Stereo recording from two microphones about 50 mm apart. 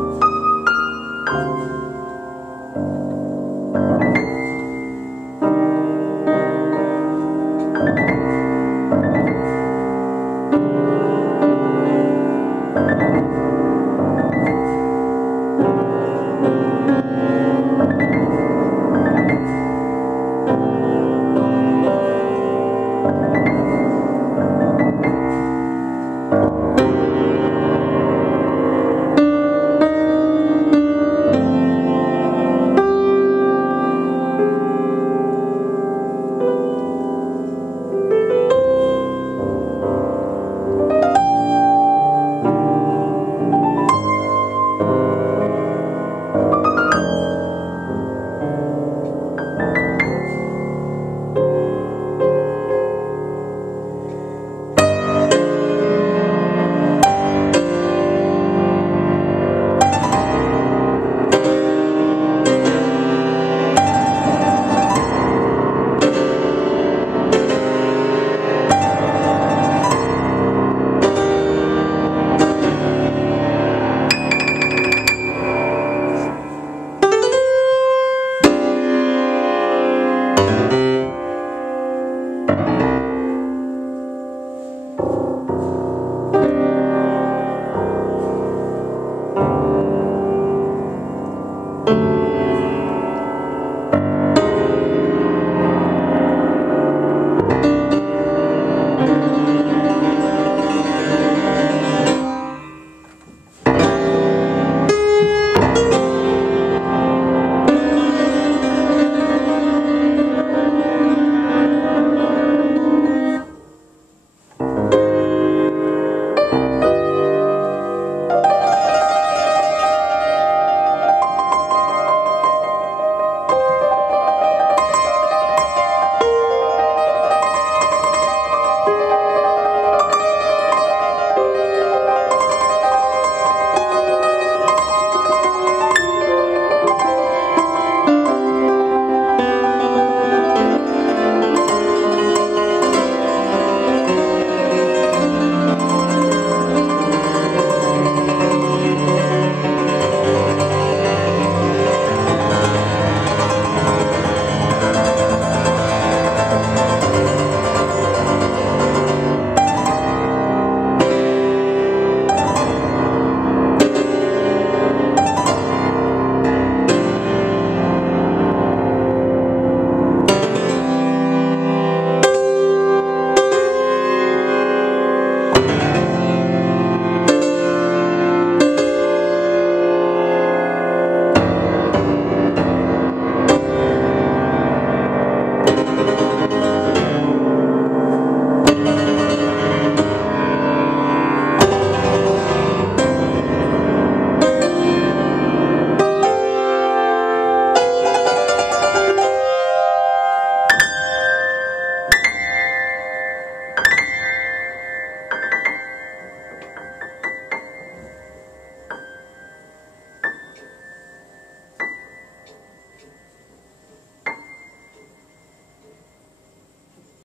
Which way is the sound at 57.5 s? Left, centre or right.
Right.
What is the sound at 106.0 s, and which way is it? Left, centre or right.
Music, right.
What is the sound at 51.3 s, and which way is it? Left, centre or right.
Music, centre.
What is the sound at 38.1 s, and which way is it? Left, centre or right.
Music, right.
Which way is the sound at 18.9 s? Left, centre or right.
Centre.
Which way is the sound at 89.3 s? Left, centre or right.
Right.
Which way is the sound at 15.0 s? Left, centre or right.
Right.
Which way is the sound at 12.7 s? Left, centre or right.
Centre.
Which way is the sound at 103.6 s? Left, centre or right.
Right.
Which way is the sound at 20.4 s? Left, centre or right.
Right.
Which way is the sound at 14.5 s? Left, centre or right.
Right.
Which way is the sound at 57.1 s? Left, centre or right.
Right.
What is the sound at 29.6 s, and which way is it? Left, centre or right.
Music, right.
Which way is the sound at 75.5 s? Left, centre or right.
Right.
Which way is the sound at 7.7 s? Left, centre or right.
Centre.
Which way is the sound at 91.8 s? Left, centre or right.
Right.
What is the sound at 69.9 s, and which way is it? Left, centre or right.
Music, right.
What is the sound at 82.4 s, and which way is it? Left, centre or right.
Music, right.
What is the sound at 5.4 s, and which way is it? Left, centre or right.
Music, right.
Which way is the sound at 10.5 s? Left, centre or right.
Centre.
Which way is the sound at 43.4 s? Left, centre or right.
Right.